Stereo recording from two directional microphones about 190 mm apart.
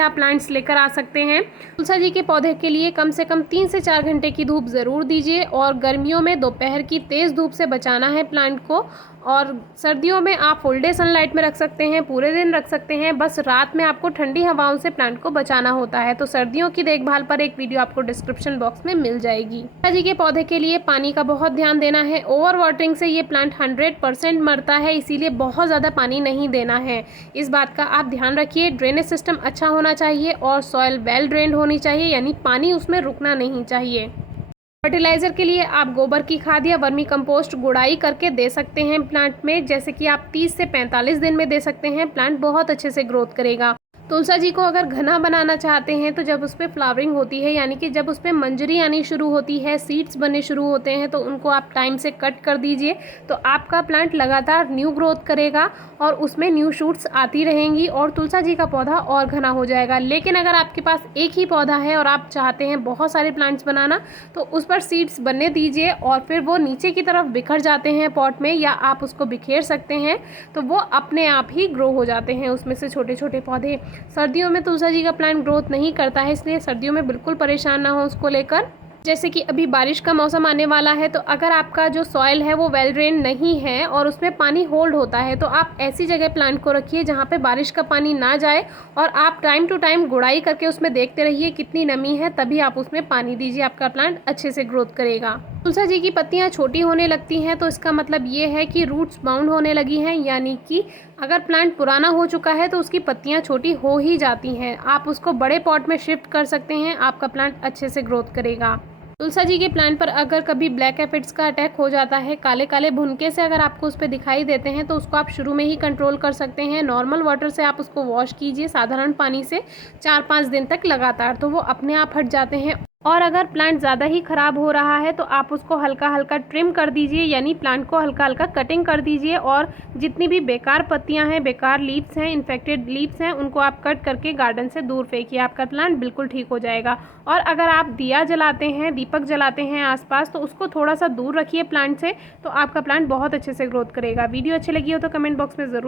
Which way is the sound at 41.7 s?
20° right (ahead or behind).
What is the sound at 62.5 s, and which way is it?
A woman's voice, 20° right (ahead or behind).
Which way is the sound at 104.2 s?
15° right (ahead or behind).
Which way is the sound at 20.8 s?
20° right (ahead or behind).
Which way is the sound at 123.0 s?
Centre (ahead or behind).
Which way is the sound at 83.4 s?
20° right (ahead or behind).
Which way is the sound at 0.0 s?
20° right (ahead or behind).